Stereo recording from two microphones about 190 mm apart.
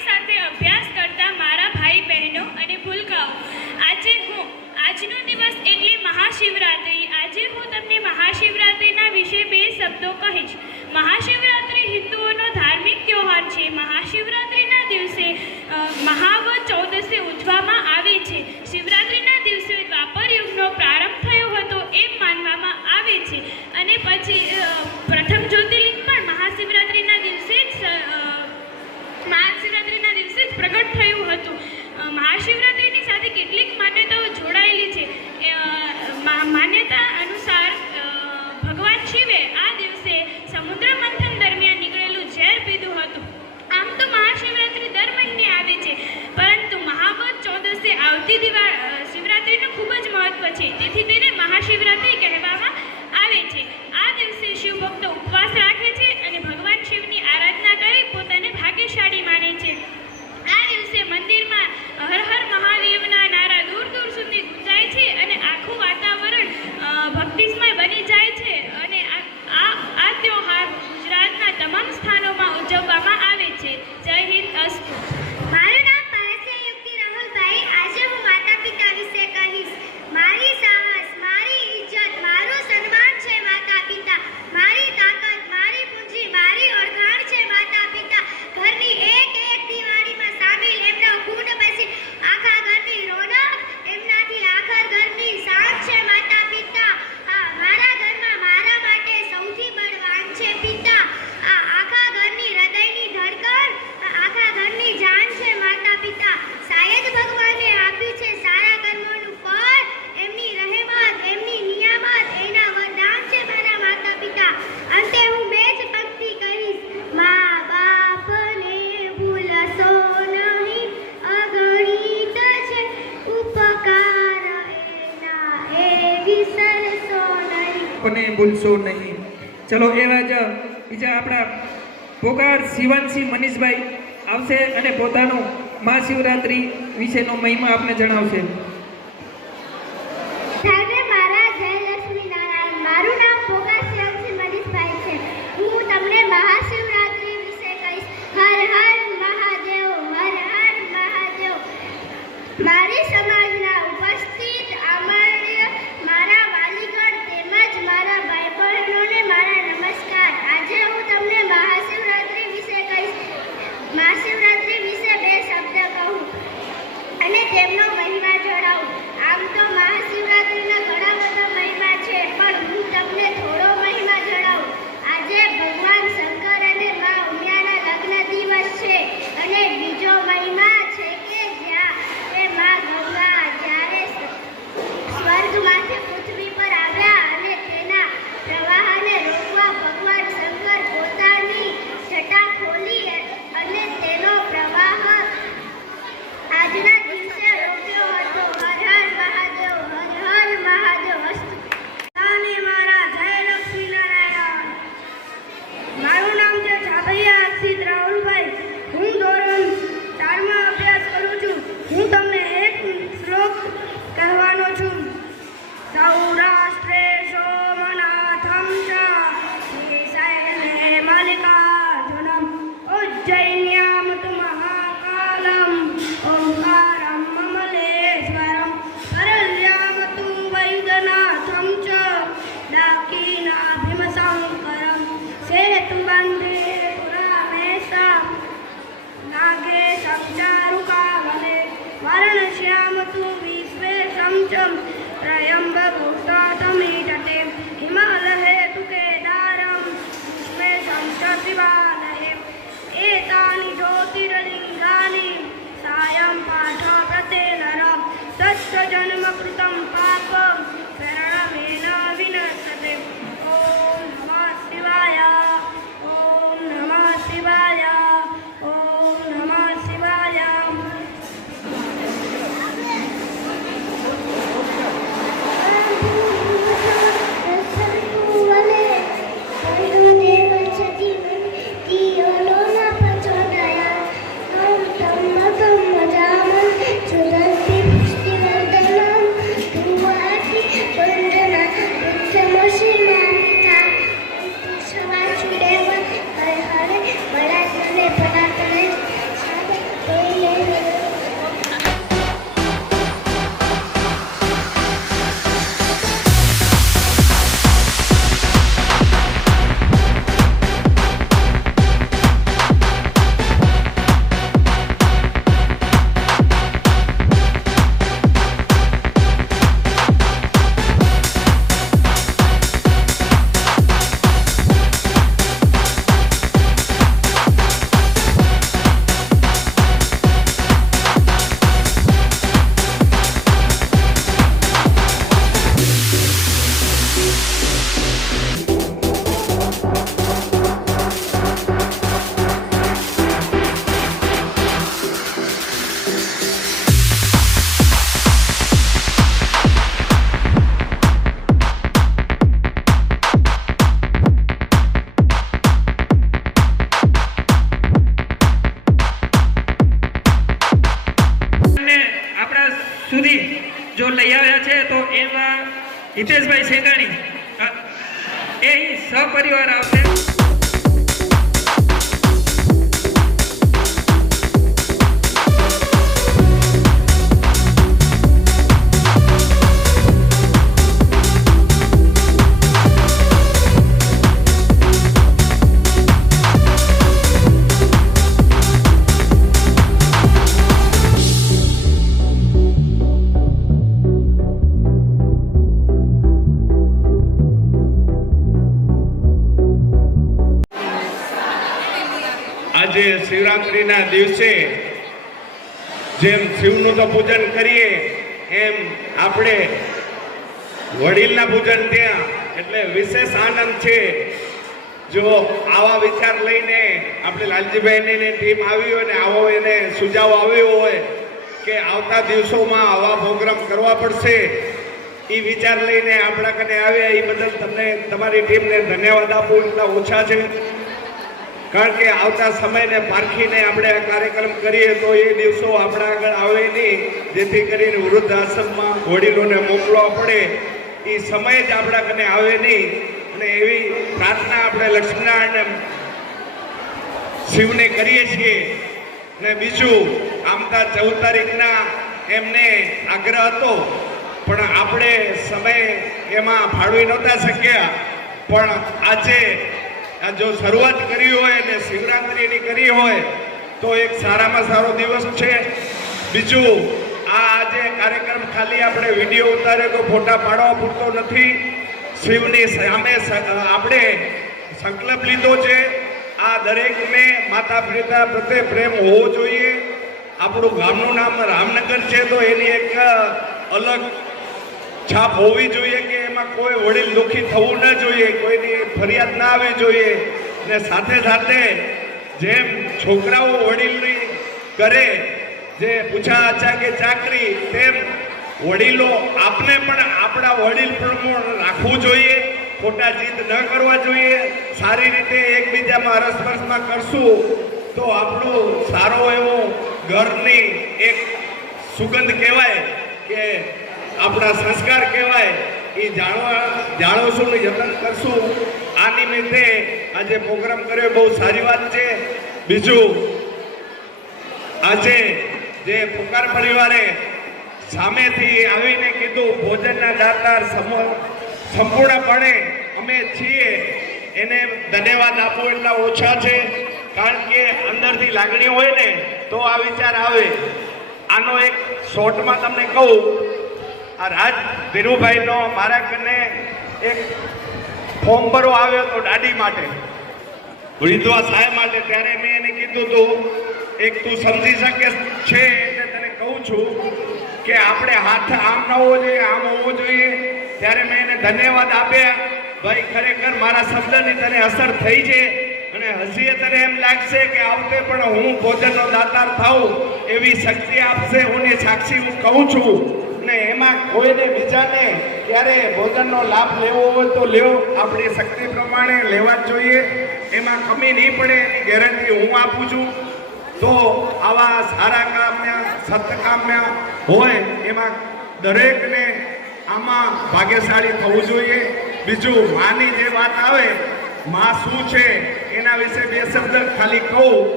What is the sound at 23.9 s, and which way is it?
Music, 85° right.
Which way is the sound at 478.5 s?
70° right (ahead or behind).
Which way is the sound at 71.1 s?
80° right.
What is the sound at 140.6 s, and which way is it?
Music, 45° right (ahead or behind).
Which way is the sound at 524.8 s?
70° right (ahead or behind).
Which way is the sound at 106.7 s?
90° right.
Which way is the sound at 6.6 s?
80° right.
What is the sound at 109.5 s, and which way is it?
Children playing, 90° right.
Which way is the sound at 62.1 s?
90° right.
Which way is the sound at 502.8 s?
75° right (ahead or behind).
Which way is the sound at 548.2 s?
15° left (ahead or behind).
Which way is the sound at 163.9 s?
50° right (ahead or behind).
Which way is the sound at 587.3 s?
90° right.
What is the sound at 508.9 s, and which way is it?
A man's voice, 75° right (ahead or behind).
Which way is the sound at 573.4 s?
45° right (ahead or behind).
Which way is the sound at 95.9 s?
90° right.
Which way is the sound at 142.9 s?
50° right (ahead or behind).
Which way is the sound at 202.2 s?
65° right (ahead or behind).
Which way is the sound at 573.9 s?
30° right (ahead or behind).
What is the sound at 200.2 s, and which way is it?
Music, 75° right (ahead or behind).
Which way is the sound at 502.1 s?
75° right (ahead or behind).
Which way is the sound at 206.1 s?
60° right (ahead or behind).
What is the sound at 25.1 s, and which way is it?
Music, 90° right.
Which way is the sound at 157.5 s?
45° right (ahead or behind).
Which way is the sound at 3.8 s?
80° right.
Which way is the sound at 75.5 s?
75° right (ahead or behind).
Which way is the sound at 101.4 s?
90° right.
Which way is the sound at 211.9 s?
65° right (ahead or behind).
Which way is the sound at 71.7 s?
80° right.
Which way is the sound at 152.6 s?
45° right (ahead or behind).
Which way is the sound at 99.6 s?
85° right.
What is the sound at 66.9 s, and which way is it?
Music, 90° right.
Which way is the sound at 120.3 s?
80° right.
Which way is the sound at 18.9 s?
85° right.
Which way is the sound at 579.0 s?
70° right (ahead or behind).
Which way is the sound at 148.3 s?
45° right (ahead or behind).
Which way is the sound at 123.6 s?
85° right.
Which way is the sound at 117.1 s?
80° right.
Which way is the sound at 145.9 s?
45° right (ahead or behind).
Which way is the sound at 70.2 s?
90° right.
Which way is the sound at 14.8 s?
85° right.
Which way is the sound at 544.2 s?
10° right (ahead or behind).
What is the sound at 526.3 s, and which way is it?
A man's voice, 70° right (ahead or behind).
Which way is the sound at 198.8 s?
70° right (ahead or behind).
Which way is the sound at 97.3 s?
85° right.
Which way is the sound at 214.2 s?
65° right (ahead or behind).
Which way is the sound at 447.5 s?
75° right (ahead or behind).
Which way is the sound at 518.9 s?
70° right (ahead or behind).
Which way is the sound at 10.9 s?
80° right.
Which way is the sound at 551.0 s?
35° right (ahead or behind).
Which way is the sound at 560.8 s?
80° right.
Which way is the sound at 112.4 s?
90° right.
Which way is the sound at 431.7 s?
70° right (ahead or behind).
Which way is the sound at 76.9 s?
85° right.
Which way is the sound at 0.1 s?
85° right.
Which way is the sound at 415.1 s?
80° right.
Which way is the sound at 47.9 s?
90° right.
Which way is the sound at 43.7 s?
85° right.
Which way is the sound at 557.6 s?
70° right (ahead or behind).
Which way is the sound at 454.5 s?
70° right (ahead or behind).